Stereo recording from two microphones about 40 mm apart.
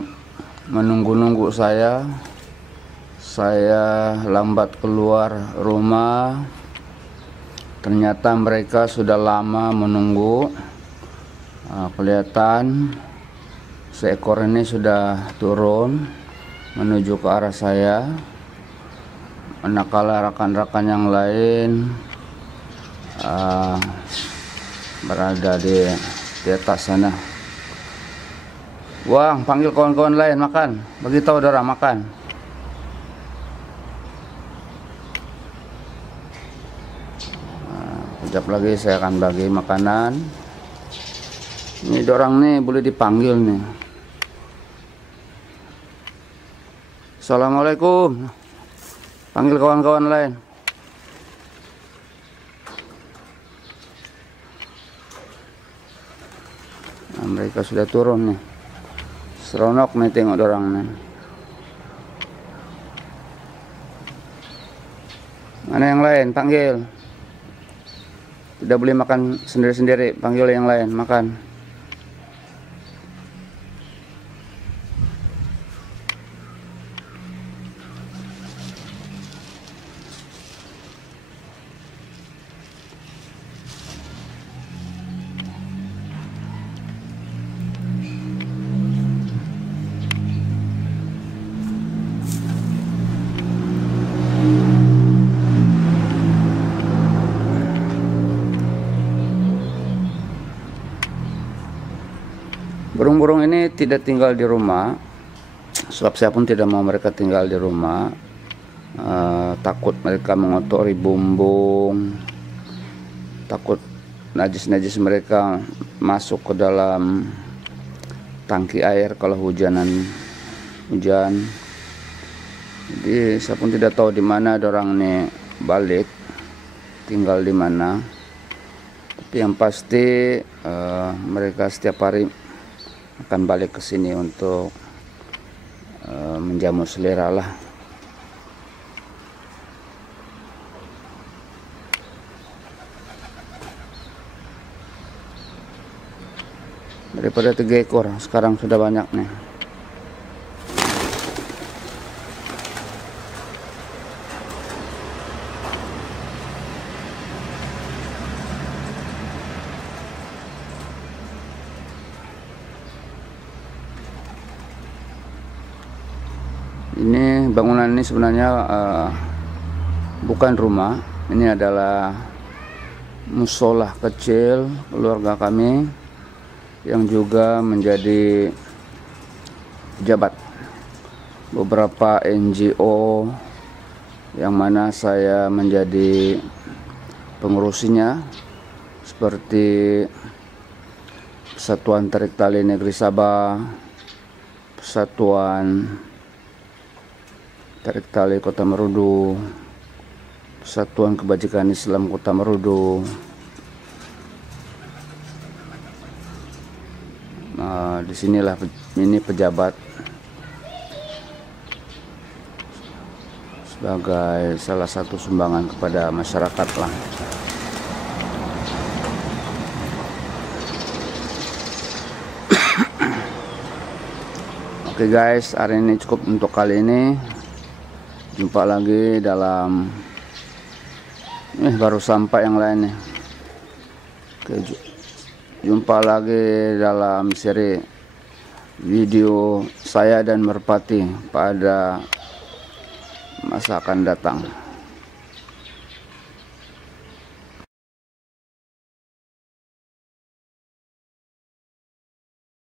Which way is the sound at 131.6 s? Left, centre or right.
Centre.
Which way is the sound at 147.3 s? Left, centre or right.
Centre.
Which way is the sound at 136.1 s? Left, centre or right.
Centre.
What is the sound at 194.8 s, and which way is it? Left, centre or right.
Speech, centre.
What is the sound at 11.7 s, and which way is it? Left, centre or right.
Speech, centre.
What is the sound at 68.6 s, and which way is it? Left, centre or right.
Speech, centre.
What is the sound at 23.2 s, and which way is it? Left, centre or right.
A man's voice, centre.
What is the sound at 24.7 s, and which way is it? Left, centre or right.
Vehicle, centre.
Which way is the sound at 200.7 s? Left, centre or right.
Centre.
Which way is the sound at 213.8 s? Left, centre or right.
Centre.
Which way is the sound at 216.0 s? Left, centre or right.
Centre.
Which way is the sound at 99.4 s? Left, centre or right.
Centre.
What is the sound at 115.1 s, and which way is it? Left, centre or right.
Speech, centre.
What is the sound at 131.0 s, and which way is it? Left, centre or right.
Speech, centre.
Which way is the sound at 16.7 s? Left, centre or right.
Centre.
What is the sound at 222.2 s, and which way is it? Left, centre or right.
Cough, centre.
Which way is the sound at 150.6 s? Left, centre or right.
Centre.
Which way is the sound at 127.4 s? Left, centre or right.
Centre.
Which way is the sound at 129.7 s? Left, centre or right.
Centre.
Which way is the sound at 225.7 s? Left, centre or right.
Centre.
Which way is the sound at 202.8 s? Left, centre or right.
Centre.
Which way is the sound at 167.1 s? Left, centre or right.
Centre.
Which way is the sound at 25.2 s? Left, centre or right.
Centre.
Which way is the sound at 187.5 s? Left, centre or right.
Centre.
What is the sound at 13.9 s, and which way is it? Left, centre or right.
Speech, centre.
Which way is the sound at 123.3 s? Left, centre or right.
Centre.